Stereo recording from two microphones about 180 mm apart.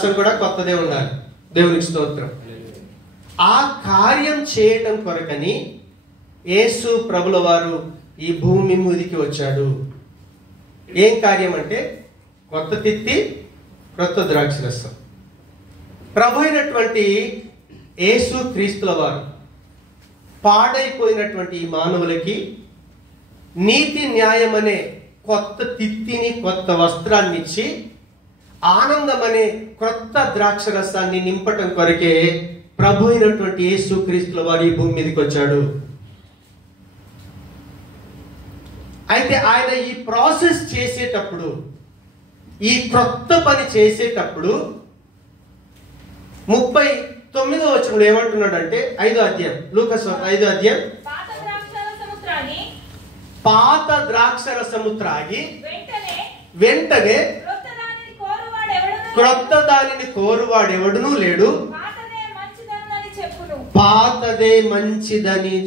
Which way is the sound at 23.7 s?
30° left (ahead or behind).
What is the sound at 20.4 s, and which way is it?
Speech, 25° left (ahead or behind).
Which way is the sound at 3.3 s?
25° left (ahead or behind).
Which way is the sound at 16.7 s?
25° left (ahead or behind).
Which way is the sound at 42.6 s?
25° left (ahead or behind).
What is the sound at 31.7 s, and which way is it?
A man's voice, 25° left (ahead or behind).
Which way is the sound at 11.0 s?
25° left (ahead or behind).